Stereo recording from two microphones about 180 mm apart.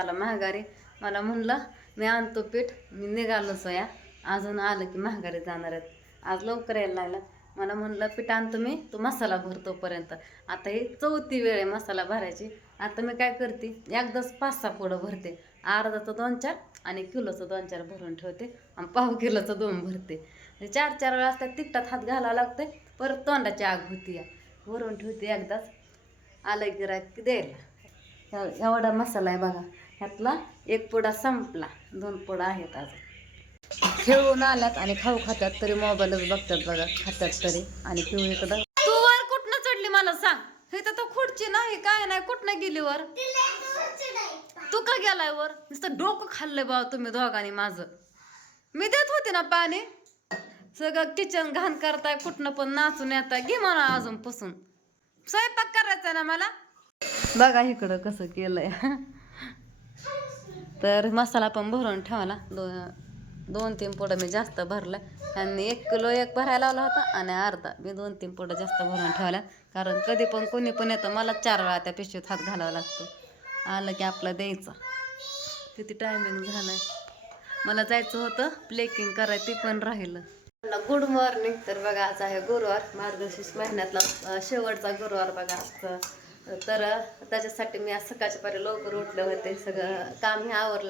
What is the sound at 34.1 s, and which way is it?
Speech, 20° right (ahead or behind).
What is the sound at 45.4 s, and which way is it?
A woman's voice, 5° left (ahead or behind).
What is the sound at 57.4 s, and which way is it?
Speech, 10° right (ahead or behind).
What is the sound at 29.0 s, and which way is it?
A woman's voice, 10° right (ahead or behind).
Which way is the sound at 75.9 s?
10° right (ahead or behind).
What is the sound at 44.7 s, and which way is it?
A woman's voice, 5° left (ahead or behind).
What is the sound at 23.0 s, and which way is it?
A woman's voice, centre (ahead or behind).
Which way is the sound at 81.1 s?
Centre (ahead or behind).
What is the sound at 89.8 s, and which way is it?
Speech, 5° left (ahead or behind).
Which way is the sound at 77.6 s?
5° left (ahead or behind).